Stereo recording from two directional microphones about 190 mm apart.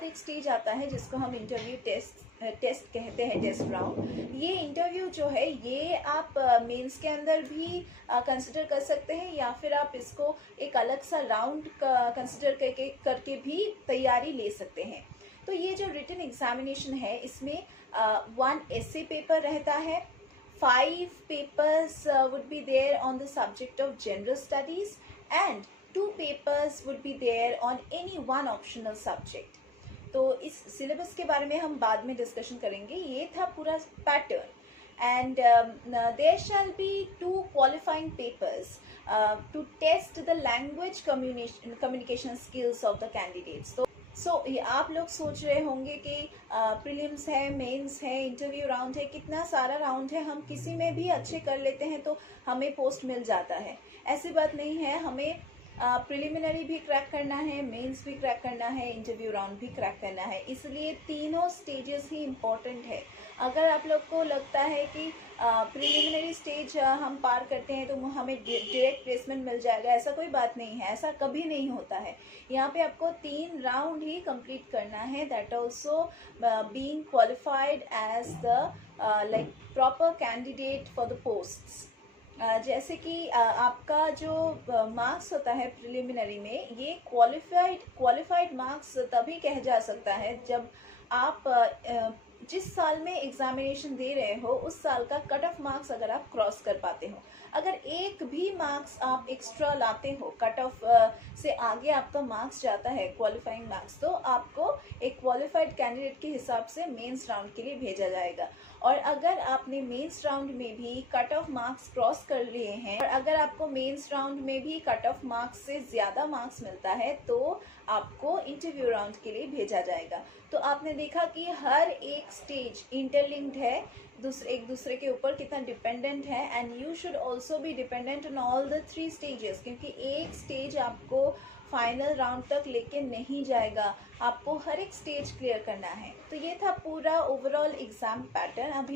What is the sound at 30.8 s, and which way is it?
A woman's voice, 15° right (ahead or behind).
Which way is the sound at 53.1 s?
15° right (ahead or behind).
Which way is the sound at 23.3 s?
15° right (ahead or behind).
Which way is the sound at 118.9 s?
15° right (ahead or behind).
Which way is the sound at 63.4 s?
15° right (ahead or behind).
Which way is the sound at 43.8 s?
15° right (ahead or behind).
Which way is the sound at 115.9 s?
15° right (ahead or behind).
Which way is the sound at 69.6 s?
15° right (ahead or behind).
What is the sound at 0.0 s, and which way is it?
A woman's voice, 15° right (ahead or behind).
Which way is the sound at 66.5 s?
15° right (ahead or behind).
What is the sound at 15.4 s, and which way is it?
A woman's voice, 15° right (ahead or behind).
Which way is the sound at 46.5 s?
15° right (ahead or behind).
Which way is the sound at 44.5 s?
15° right (ahead or behind).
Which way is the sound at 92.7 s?
15° right (ahead or behind).